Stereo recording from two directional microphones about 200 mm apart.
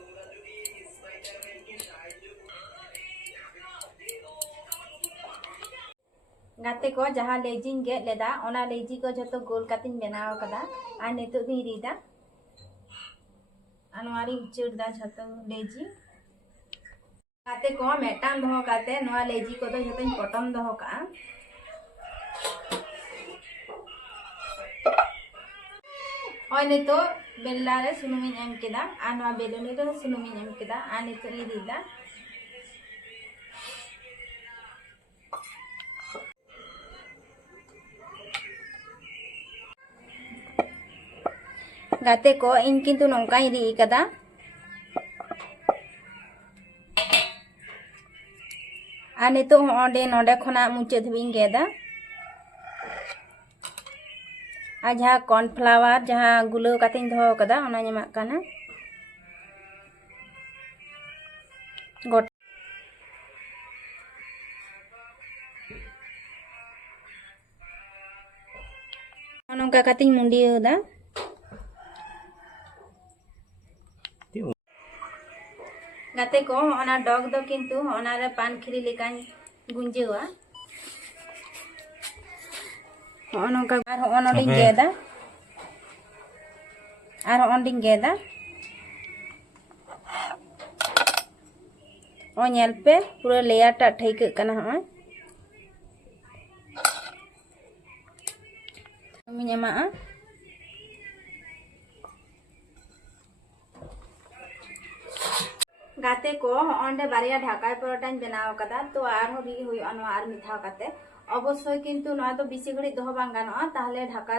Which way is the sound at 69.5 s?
40° right (ahead or behind).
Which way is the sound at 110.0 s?
10° right (ahead or behind).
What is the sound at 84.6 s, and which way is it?
A man's voice, 15° right (ahead or behind).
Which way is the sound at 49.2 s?
15° right (ahead or behind).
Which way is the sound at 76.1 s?
Centre (ahead or behind).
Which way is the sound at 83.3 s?
10° right (ahead or behind).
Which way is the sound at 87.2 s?
10° right (ahead or behind).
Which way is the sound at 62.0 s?
5° right (ahead or behind).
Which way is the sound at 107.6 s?
5° right (ahead or behind).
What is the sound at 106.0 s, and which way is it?
Speech, 5° right (ahead or behind).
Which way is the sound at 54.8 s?
15° right (ahead or behind).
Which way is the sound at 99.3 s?
20° right (ahead or behind).